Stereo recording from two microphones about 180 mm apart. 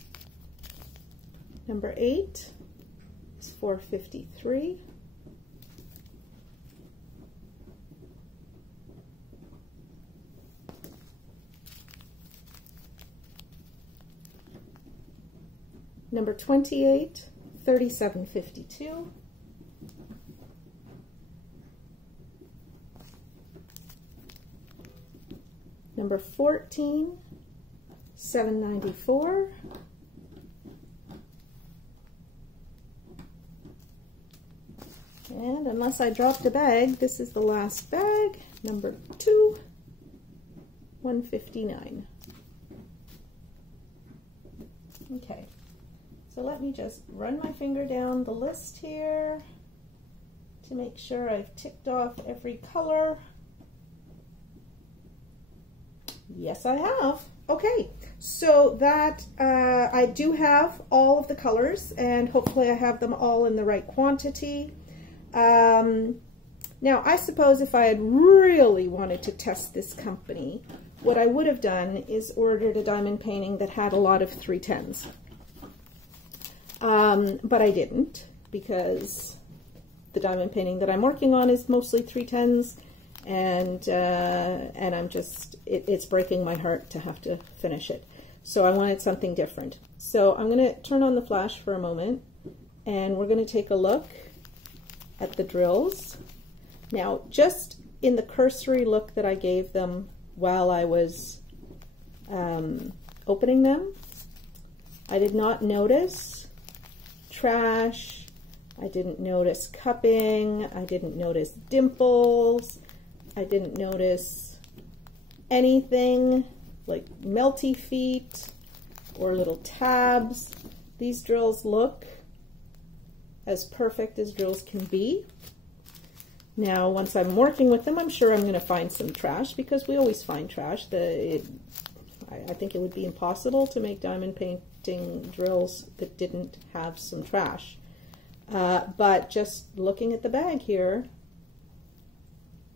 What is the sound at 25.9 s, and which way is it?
Speech, 40° left (ahead or behind).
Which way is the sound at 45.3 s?
35° left (ahead or behind).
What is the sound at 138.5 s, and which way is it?
Speech, 45° left (ahead or behind).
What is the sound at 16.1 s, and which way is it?
A woman's voice, 45° left (ahead or behind).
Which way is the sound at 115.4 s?
40° left (ahead or behind).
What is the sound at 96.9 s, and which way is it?
Speech, 40° left (ahead or behind).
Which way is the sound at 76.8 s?
40° left (ahead or behind).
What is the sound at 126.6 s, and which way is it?
Speech, 45° left (ahead or behind).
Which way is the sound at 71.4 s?
45° left (ahead or behind).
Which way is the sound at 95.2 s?
35° left (ahead or behind).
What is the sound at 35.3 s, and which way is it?
Speech, 40° left (ahead or behind).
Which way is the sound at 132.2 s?
25° left (ahead or behind).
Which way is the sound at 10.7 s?
20° right (ahead or behind).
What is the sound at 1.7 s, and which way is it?
A woman's voice, 40° left (ahead or behind).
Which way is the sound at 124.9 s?
50° left (ahead or behind).